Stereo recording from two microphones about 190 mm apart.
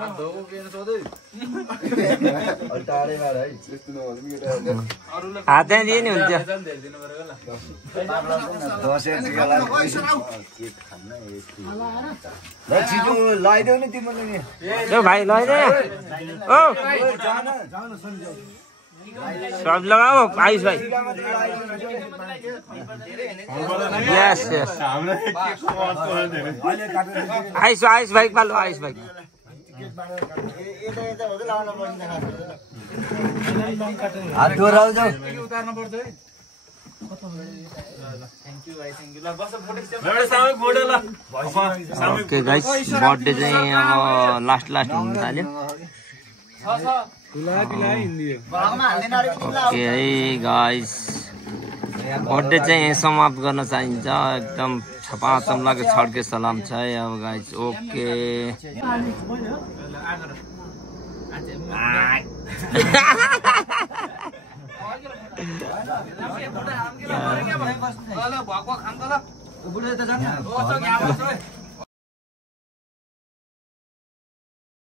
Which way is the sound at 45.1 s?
5° left (ahead or behind).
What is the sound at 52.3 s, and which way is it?
A man's voice, 5° right (ahead or behind).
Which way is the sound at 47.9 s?
45° left (ahead or behind).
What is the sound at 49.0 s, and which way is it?
A man's voice, centre (ahead or behind).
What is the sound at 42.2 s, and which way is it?
A man's voice, 15° right (ahead or behind).